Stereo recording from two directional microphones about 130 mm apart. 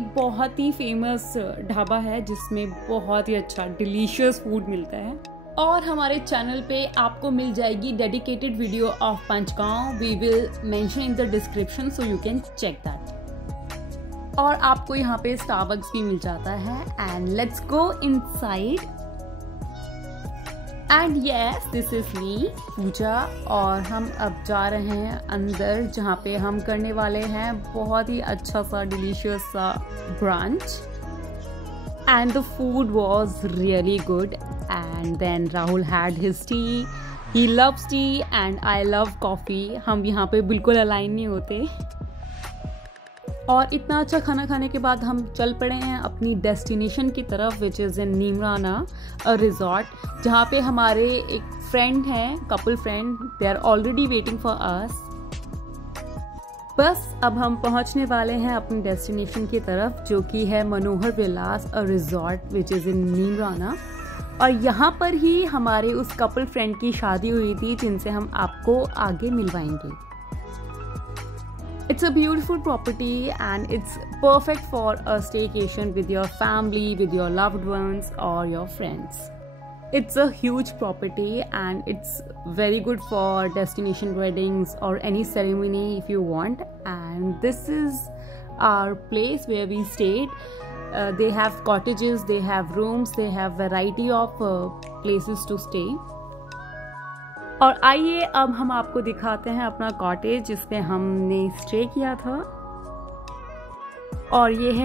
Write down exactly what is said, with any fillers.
बहुत ही फेमस ढाबा है जिसमें बहुत ही अच्छा डिलीशियस फूड मिलता है। और हमारे चैनल पे आपको मिल जाएगी dedicated video of Panchgaon. We will mention in the description so you can check that. और आपको यहाँ पे स्टारबक्स भी मिल जाता है। And let's go inside. And yes, this is me पूजा, और हम अब जा रहे हैं अंदर जहाँ पे हम करने वाले हैं बहुत ही अच्छा सा डिलीशियस सा brunch. And the food was really good. And then Rahul had his T, he loves T and I love coffee. हम यहाँ पे बिल्कुल अलाइन नहीं होते। और इतना अच्छा खाना खाने के बाद हम चल पड़े हैं अपनी डेस्टिनेशन की तरफ, which is in Neemrana a resort, जहाँ पे हमारे एक फ्रेंड हैं, couple friend, they are already waiting for us. बस अब हम पहुँचने वाले हैं अपनी डेस्टिनेशन की तरफ, जो कि है मनोहर विलास a resort which is in Neemrana. और यहाँ पर ही हमारे उस कपल फ्रेंड की शादी हुई थी जिनसे हम आपको आगे मिलवाएंगे। It's a beautiful property and it's perfect for a staycation with your family, with your loved ones or your friends. It's a huge property and it's very good for destination weddings or any ceremony if you want. And this is our place where we stayed. Uh, they have cottages, they have rooms, they have variety of uh, places to stay. और आइए अब हम आपको दिखाते हैं अपना cottage जिसमें हमने स्टे किया था। और ये है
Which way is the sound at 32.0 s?
25° right (ahead or behind).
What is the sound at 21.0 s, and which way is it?
A woman's voice, 25° right (ahead or behind).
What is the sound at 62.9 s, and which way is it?
Music, 25° right (ahead or behind).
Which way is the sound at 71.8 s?
25° right (ahead or behind).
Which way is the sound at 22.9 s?
25° right (ahead or behind).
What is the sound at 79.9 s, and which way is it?
A woman's voice, 20° right (ahead or behind).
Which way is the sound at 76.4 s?
30° right (ahead or behind).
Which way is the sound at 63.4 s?
25° right (ahead or behind).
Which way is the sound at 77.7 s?
15° right (ahead or behind).